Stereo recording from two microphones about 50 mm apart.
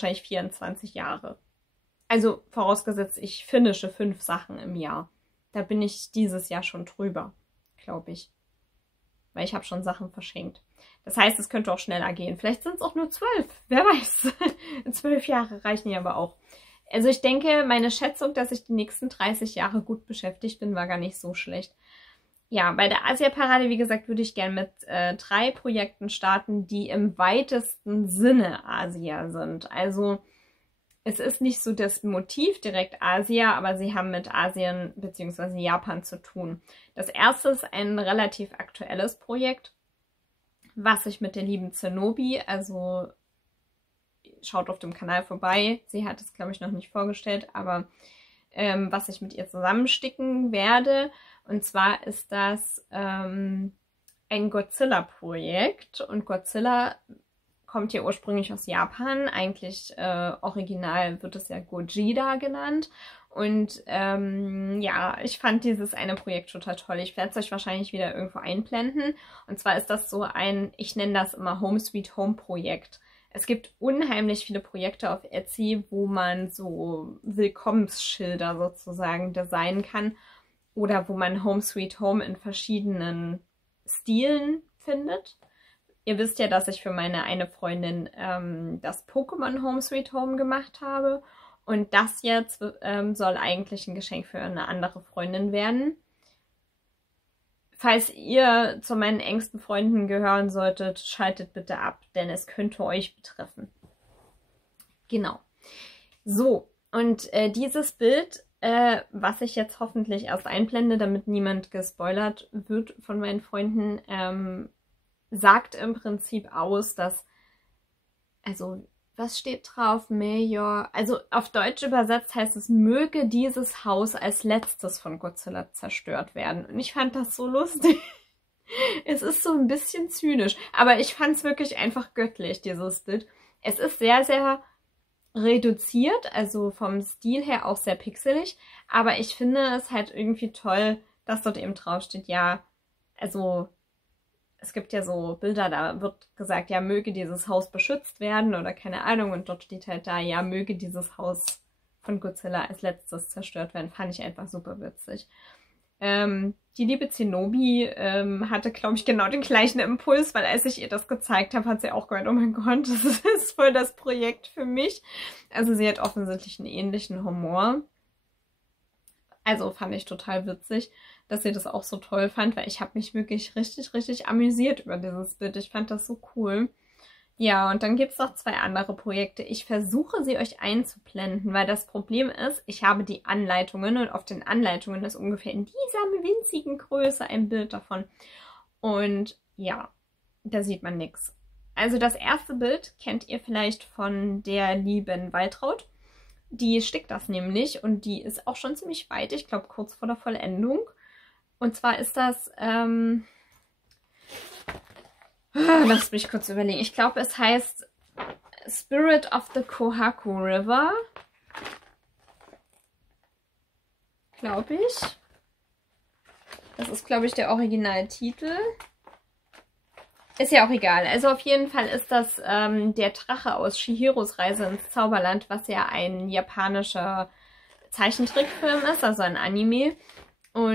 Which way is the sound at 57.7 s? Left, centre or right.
Left.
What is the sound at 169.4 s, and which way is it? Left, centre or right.
Speech, centre.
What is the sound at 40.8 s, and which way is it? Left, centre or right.
Speech, centre.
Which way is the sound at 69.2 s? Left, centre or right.
Centre.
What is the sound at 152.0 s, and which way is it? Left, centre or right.
Speech, centre.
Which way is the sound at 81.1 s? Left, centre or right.
Left.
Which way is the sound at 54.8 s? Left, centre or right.
Centre.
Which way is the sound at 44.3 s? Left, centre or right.
Centre.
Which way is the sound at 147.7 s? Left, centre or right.
Centre.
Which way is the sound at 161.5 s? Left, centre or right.
Centre.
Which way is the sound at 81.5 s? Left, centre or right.
Centre.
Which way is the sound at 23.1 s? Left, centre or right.
Centre.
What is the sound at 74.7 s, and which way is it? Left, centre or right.
Speech, centre.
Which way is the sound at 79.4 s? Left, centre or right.
Centre.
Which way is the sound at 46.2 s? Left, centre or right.
Centre.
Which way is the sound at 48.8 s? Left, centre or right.
Centre.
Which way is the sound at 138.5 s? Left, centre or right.
Centre.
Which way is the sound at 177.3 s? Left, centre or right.
Centre.